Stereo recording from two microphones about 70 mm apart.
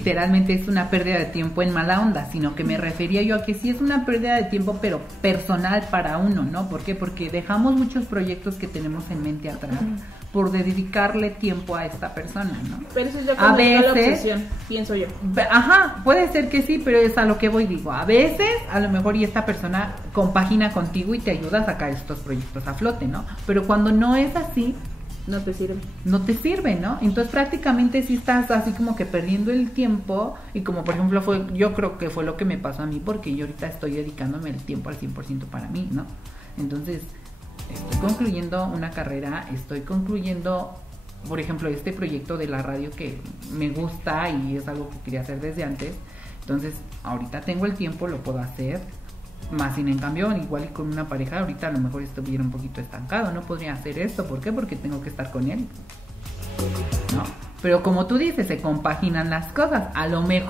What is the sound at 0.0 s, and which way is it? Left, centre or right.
Speech, right.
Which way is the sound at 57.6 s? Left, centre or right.
Right.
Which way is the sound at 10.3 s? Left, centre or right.
Right.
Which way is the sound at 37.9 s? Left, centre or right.
Centre.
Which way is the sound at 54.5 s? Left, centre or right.
Right.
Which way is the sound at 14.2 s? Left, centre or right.
Right.